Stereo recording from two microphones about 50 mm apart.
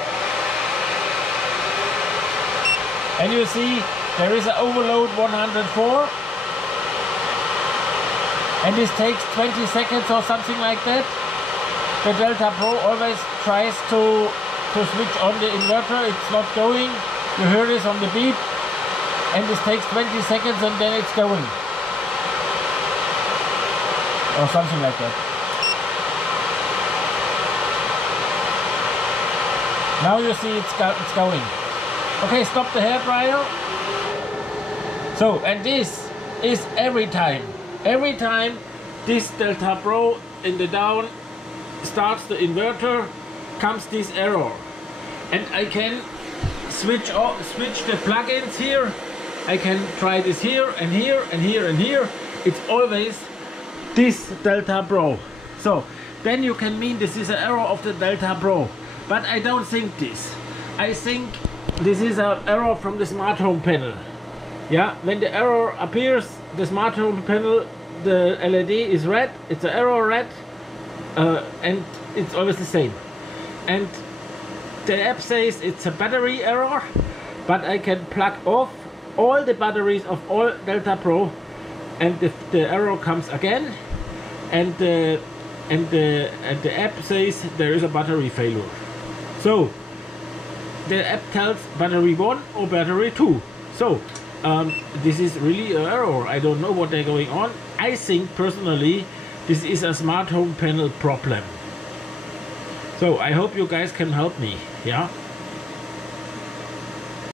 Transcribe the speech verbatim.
And you see there is an overload one hundred four, and this takes twenty seconds or something like that. The Delta Pro always tries to, to switch on the inverter, it's not going. You hear this on the beep, and this takes twenty seconds and then it's going. Or something like that. Now you see it's, go it's going. Okay, stop the hairdryer. So, and this is every time. Every time this Delta Pro in the down starts the inverter, comes this error. And I can switch off, switch the plugins here. I can try this here and here and here and here. It's always this Delta Pro. So then you can mean this is an error of the Delta Pro. But I don't think this. I think this is an error from the smart home panel. Yeah, when the error appears, the smart home panel, the L E D is red, it's an error red, uh, and it's always the same. And the app says it's a battery error, but I can plug off all the batteries of all Delta Pro, and the, the error comes again, and the, and, the, and the app says there is a battery failure. So the app tells battery one or battery two. So um, this is really an error. I don't know what they're going on. I think personally this is a smart home panel problem. So I hope you guys can help me. Yeah.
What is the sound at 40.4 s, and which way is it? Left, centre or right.
Speech, centre.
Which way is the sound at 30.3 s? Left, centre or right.
Right.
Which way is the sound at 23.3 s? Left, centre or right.
Centre.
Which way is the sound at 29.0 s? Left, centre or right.
Centre.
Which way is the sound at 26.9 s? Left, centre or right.
Centre.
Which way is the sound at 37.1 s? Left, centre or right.
Centre.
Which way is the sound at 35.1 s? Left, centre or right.
Centre.